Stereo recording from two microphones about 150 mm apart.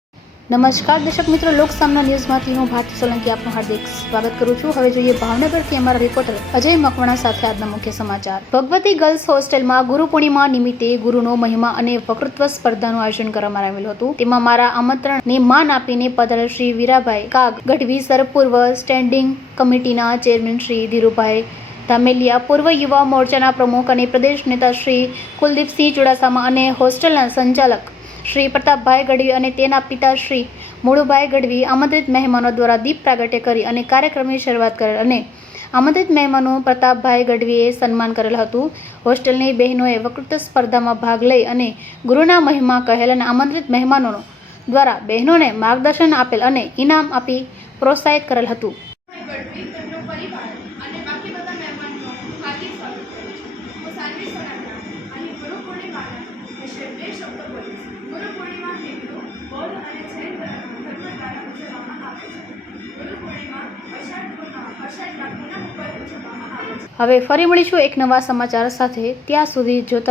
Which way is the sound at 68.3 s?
Centre (ahead or behind).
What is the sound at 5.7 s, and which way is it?
A woman's voice, 20° left (ahead or behind).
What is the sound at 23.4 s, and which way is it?
A woman's voice, 15° left (ahead or behind).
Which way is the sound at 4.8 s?
20° left (ahead or behind).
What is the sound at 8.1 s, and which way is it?
A woman's voice, 15° left (ahead or behind).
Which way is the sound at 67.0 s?
10° left (ahead or behind).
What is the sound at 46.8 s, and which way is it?
A woman's voice, 15° left (ahead or behind).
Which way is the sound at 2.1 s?
5° right (ahead or behind).